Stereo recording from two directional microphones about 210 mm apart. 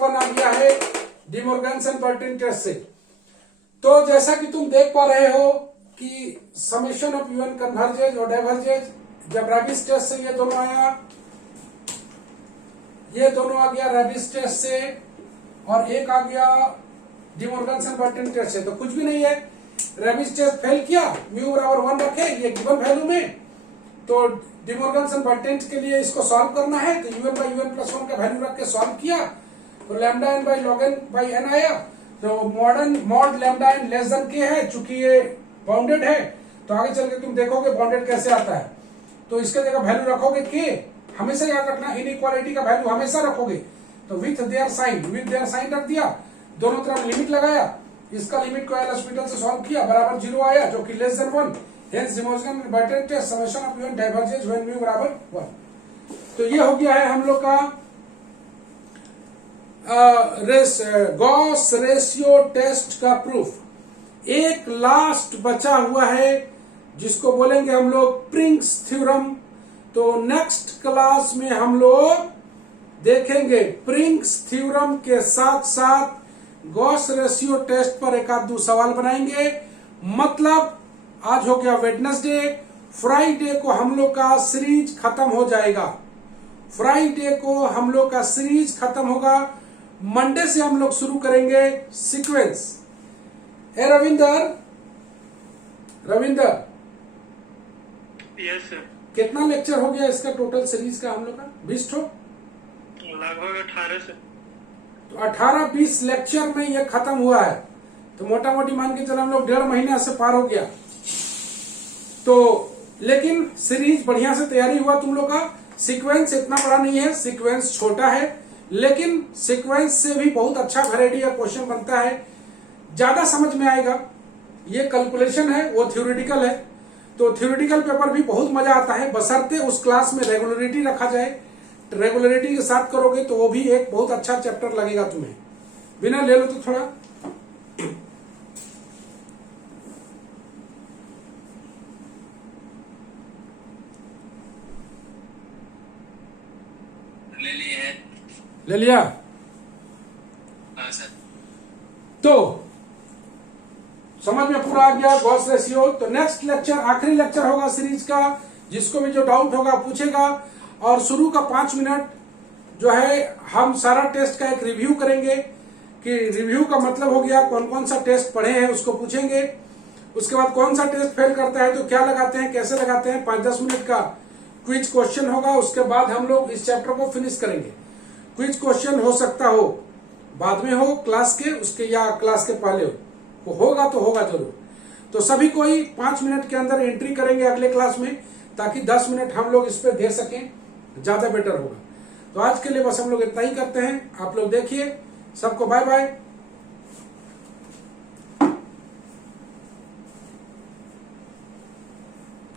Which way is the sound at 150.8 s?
55° right (ahead or behind).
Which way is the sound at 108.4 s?
5° left (ahead or behind).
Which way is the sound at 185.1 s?
Centre (ahead or behind).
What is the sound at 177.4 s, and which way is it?
A woman's voice, 5° left (ahead or behind).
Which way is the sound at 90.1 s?
5° left (ahead or behind).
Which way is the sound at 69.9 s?
10° left (ahead or behind).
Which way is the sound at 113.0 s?
10° left (ahead or behind).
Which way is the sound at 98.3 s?
50° right (ahead or behind).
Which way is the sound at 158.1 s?
Centre (ahead or behind).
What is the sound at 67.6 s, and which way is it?
Speech, 10° left (ahead or behind).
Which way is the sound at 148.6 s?
10° left (ahead or behind).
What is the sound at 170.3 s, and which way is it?
A woman's voice, 5° left (ahead or behind).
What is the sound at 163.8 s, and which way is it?
A woman's voice, 5° left (ahead or behind).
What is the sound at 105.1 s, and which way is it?
Speech, 10° left (ahead or behind).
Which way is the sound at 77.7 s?
Centre (ahead or behind).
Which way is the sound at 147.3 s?
55° right (ahead or behind).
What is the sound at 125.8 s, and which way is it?
Speech, centre (ahead or behind).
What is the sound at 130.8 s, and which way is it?
Speech, 5° left (ahead or behind).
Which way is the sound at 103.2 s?
55° right (ahead or behind).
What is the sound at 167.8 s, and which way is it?
A woman's voice, centre (ahead or behind).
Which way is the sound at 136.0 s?
5° left (ahead or behind).